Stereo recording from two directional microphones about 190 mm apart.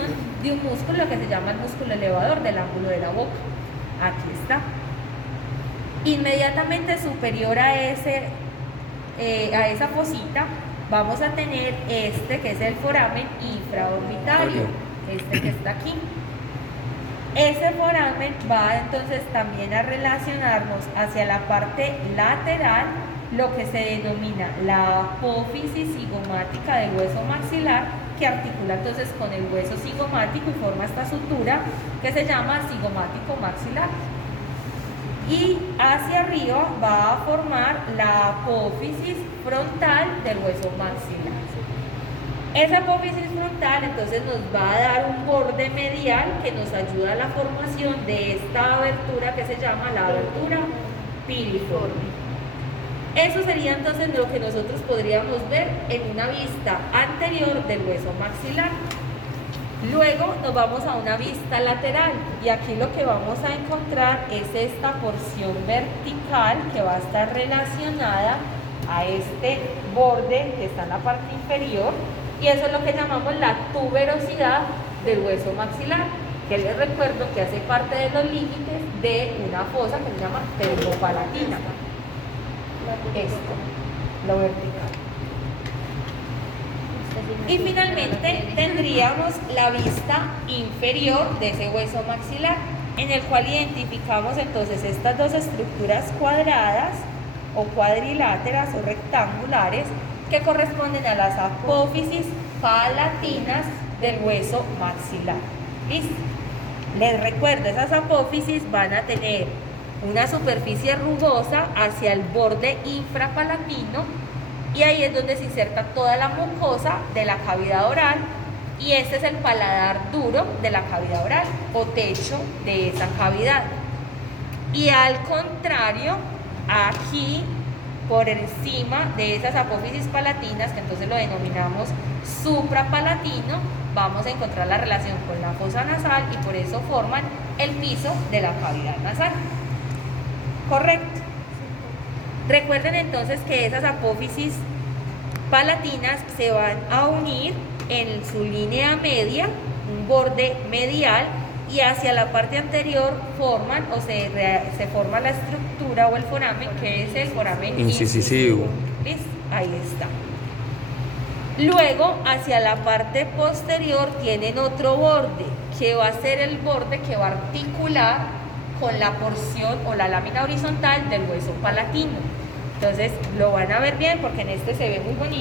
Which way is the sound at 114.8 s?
60° right (ahead or behind).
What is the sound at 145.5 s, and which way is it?
A woman's voice, 50° right (ahead or behind).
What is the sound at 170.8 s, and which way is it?
A woman's voice, 60° right (ahead or behind).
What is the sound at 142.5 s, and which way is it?
A woman's voice, 55° right (ahead or behind).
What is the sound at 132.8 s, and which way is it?
A woman's voice, 55° right (ahead or behind).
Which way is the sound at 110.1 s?
55° right (ahead or behind).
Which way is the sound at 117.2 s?
55° right (ahead or behind).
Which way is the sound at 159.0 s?
50° right (ahead or behind).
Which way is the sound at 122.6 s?
55° right (ahead or behind).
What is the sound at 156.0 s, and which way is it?
A woman's voice, 50° right (ahead or behind).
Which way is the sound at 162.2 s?
55° right (ahead or behind).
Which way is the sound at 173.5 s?
55° right (ahead or behind).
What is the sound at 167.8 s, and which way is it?
A woman's voice, 60° right (ahead or behind).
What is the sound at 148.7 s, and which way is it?
A woman's voice, 50° right (ahead or behind).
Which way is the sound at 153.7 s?
50° right (ahead or behind).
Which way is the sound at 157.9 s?
15° left (ahead or behind).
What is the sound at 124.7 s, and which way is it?
A woman's voice, 60° right (ahead or behind).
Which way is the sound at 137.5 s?
50° right (ahead or behind).